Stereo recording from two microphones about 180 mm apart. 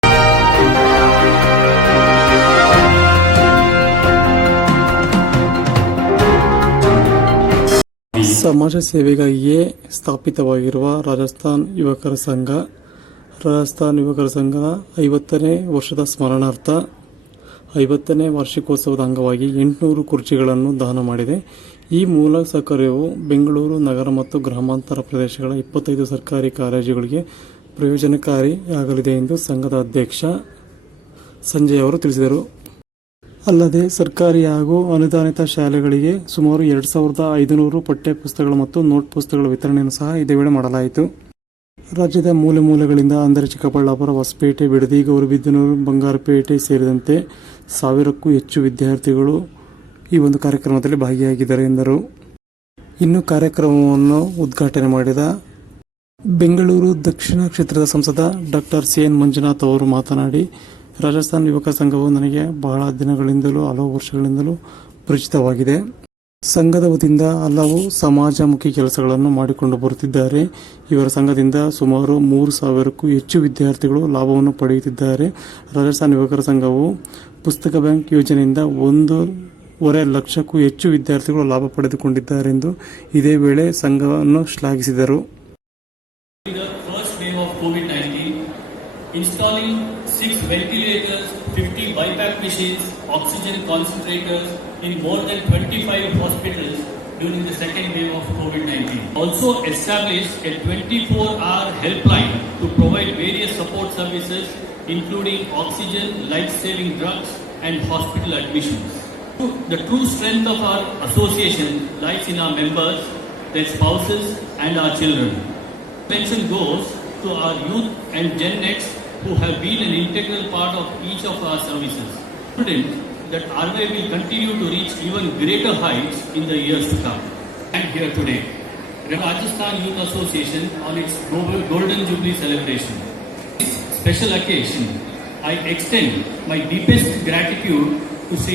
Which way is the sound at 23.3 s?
35° right (ahead or behind).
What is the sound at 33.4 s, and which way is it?
Speech, 20° right (ahead or behind).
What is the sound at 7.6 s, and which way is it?
Music, centre (ahead or behind).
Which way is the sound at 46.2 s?
25° right (ahead or behind).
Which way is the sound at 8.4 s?
30° right (ahead or behind).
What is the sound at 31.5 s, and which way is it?
Speech, 35° right (ahead or behind).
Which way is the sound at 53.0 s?
25° right (ahead or behind).